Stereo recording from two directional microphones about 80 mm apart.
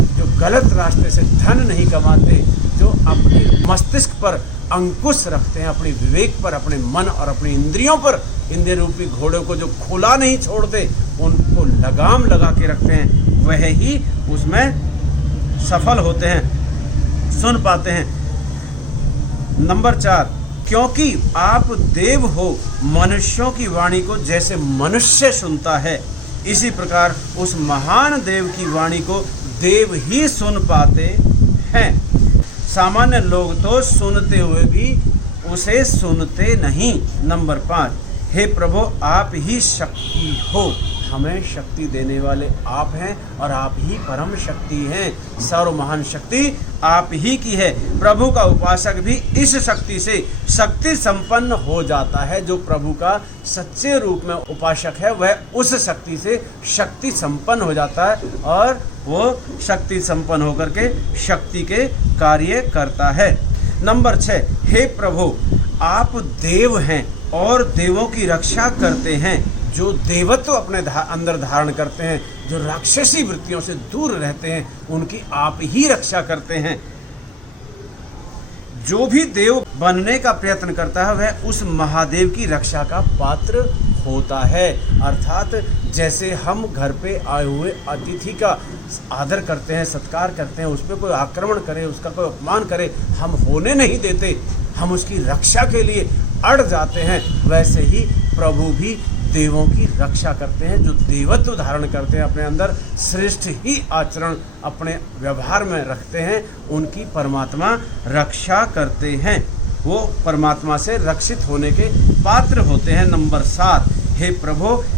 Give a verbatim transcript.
जो गलत रास्ते से धन नहीं कमाते, जो अपने मस्तिष्क पर अंकुश रखते हैं, अपनी विवेक पर, अपने मन और अपनी इंद्रियों पर, इंद्रिय रूपी घोड़े को जो खुला नहीं छोड़ते, उनको लगाम लगा के रखते हैं, वह ही उसमें सफल होते हैं, सुन पाते हैं। नंबर चार, क्योंकि आप देव हो, मनुष्यों की वाणी को जैसे मनुष्य सुनता है, इसी प्रकार उस महान देव की वाणी को देव ही सुन पाते हैं। सामान्य लोग तो सुनते हुए भी उसे सुनते नहीं। नंबर पाँच, हे प्रभु आप ही शक्ति हो, हमें शक्ति देने वाले आप हैं और आप ही परम शक्ति हैं। सर्व महान शक्ति आप ही की है। प्रभु का उपासक भी इस शक्ति से शक्ति संपन्न हो जाता है। जो प्रभु का सच्चे रूप में उपासक है, वह उस शक्ति से शक्ति संपन्न हो जाता है और वो शक्ति संपन्न होकर के शक्ति के कार्य करता है। नंबर छः, हे प्रभु आप देव हैं और देवों की रक्षा करते हैं। जो देवत्व अपने धा, अंदर धारण करते हैं, जो राक्षसी वृत्तियों से दूर रहते हैं, उनकी आप ही रक्षा करते हैं। जो भी देव बनने का प्रयत्न करता है, वह उस महादेव की रक्षा का पात्र होता है। अर्थात जैसे हम घर पे आए हुए अतिथि का आदर करते हैं, सत्कार करते हैं, उस पर कोई आक्रमण करे, उसका कोई अपमान करे, हम होने नहीं देते, हम उसकी रक्षा के लिए अड़ जाते हैं। वैसे ही प्रभु भी देवों की रक्षा करते हैं। जो देवत्व धारण करते हैं, अपने अंदर श्रेष्ठ ही आचरण अपने व्यवहार में रखते हैं, उनकी परमात्मा रक्षा करते हैं। वो परमात्मा से रक्षित होने के पात्र होते हैं। नंबर सात, हे प्रभु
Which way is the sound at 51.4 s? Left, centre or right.
Left.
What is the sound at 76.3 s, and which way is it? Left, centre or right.
A man's voice, centre.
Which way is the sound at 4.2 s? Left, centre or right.
Left.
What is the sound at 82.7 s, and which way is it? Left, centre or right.
Speech, left.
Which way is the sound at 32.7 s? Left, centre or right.
Centre.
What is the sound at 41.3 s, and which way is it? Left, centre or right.
A man's voice, left.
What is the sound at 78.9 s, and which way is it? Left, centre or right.
A man's voice, centre.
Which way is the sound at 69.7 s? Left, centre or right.
Left.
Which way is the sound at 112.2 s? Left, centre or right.
Centre.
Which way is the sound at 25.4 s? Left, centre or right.
Centre.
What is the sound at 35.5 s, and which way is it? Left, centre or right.
A man's voice, centre.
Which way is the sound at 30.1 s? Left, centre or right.
Centre.